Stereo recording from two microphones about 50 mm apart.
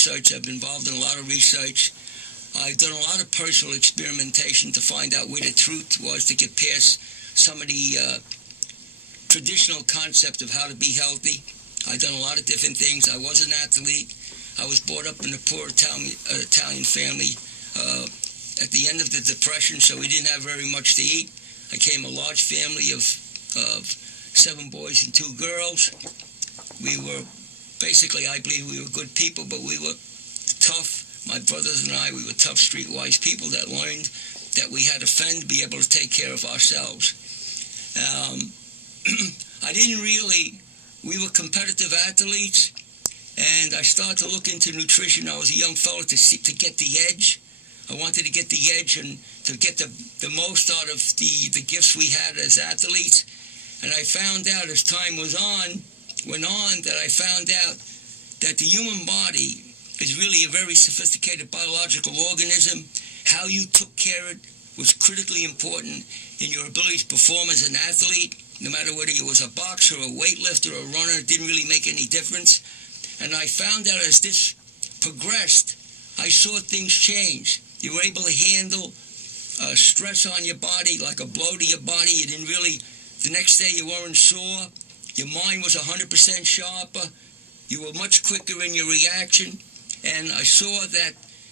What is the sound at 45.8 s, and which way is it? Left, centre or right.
A man's voice, right.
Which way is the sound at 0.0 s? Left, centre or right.
Right.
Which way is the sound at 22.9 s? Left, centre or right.
Right.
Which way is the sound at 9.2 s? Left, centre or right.
Right.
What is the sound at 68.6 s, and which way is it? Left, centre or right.
A man's voice, right.